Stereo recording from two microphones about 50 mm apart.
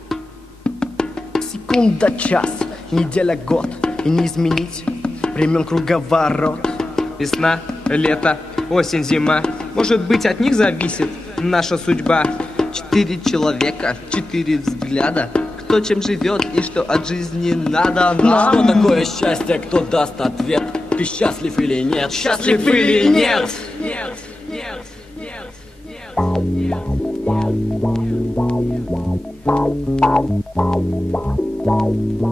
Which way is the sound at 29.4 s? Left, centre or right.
Left.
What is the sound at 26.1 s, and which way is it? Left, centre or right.
Music, centre.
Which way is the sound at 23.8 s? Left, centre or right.
Left.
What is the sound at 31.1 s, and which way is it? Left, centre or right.
Music, left.